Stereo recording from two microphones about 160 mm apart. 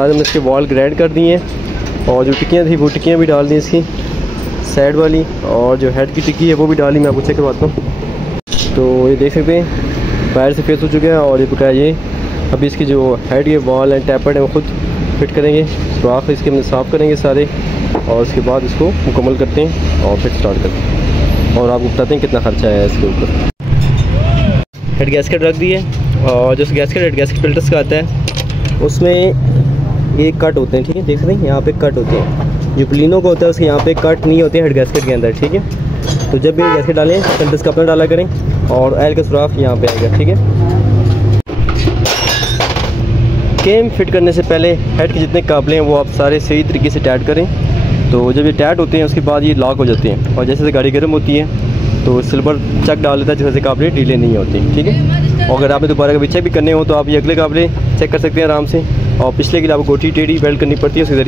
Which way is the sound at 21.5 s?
Centre (ahead or behind).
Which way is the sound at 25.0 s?
20° left (ahead or behind).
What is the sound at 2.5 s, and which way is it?
Speech, 25° left (ahead or behind).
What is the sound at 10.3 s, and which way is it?
Speech, 10° left (ahead or behind).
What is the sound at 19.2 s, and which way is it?
Speech, 10° left (ahead or behind).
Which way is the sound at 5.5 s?
5° left (ahead or behind).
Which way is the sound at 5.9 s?
20° left (ahead or behind).